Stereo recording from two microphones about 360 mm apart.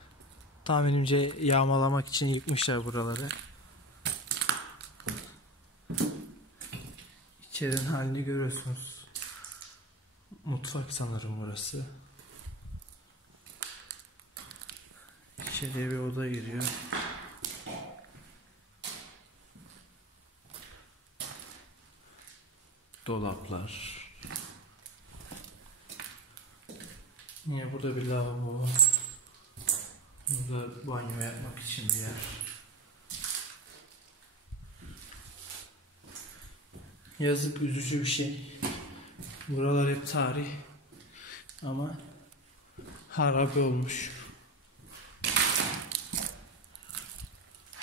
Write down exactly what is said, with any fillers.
Tahminimce yağmalamak için yıkmışlar buraları. İçerinin halini görüyorsunuz. Mutfak sanırım burası. İçeriye bir oda giriyor. Dolaplar. Yine burada bir lavabo. Burada banyo yapmak için bir yer. Yazık, üzücü bir şey. Buralar hep tarih ama harabe olmuş.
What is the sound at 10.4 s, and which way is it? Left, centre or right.
Speech, centre.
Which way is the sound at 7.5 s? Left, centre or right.
Centre.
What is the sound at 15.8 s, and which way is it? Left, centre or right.
Speech, centre.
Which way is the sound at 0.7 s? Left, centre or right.
Centre.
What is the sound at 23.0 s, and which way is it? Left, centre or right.
Speech, centre.